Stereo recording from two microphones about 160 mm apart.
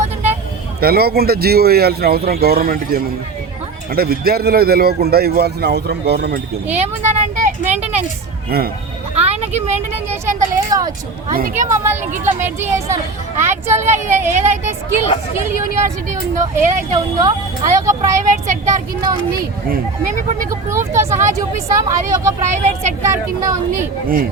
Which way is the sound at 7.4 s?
50° right (ahead or behind).